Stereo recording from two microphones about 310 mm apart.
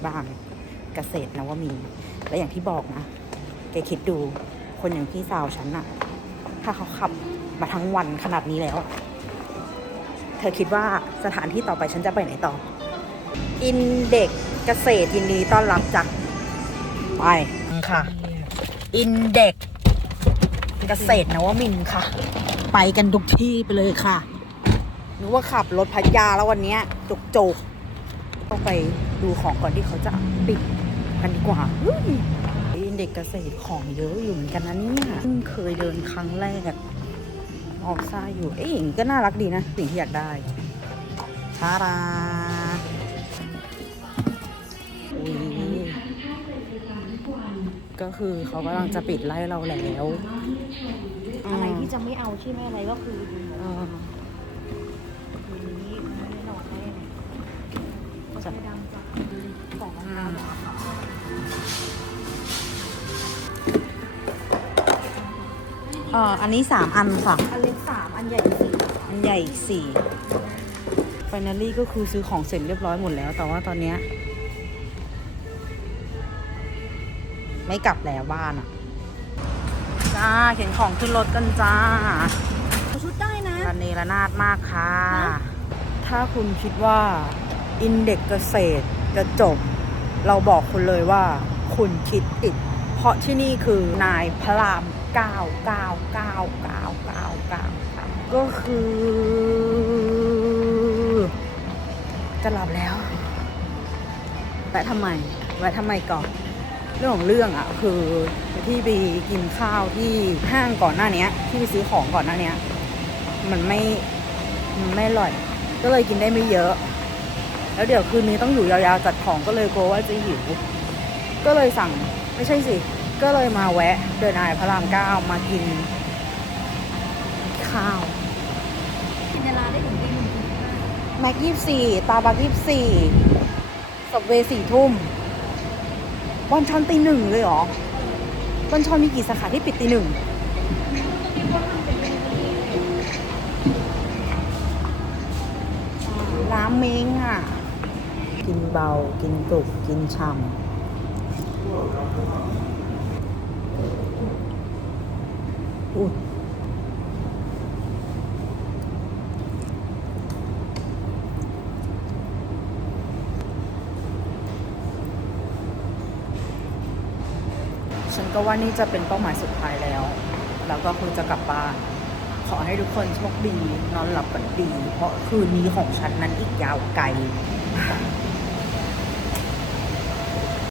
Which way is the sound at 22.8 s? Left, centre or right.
Centre.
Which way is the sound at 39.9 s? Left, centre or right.
Centre.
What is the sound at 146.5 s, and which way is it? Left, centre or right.
Speech, centre.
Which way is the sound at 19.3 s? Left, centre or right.
Centre.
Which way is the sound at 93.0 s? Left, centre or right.
Centre.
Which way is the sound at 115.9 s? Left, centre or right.
Centre.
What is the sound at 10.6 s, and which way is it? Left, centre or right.
A woman's voice, centre.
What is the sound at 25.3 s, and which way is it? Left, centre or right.
Speech, centre.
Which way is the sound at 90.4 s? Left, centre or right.
Centre.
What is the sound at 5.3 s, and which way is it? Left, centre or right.
A woman's voice, centre.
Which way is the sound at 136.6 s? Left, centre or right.
Centre.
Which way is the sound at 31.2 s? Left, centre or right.
Centre.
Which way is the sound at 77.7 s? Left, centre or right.
Centre.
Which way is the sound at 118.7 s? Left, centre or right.
Centre.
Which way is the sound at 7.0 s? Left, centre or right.
Centre.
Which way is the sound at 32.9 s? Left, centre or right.
Centre.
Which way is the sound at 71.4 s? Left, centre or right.
Centre.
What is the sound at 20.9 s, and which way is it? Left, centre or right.
Speech, centre.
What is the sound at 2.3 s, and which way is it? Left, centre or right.
A woman's voice, centre.